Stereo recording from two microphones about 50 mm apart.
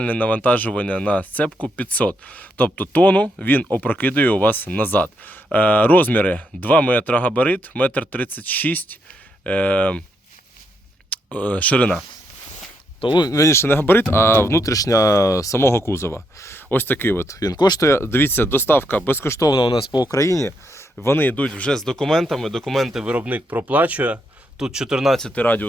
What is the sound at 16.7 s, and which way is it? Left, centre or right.
Speech, left.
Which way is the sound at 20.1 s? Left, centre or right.
Left.